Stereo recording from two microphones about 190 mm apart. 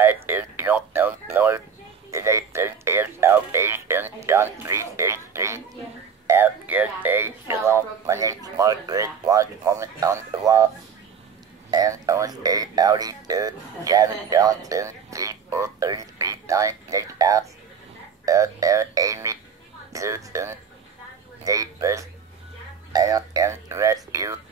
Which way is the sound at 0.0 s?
10° right (ahead or behind).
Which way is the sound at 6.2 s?
10° right (ahead or behind).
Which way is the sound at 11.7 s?
20° right (ahead or behind).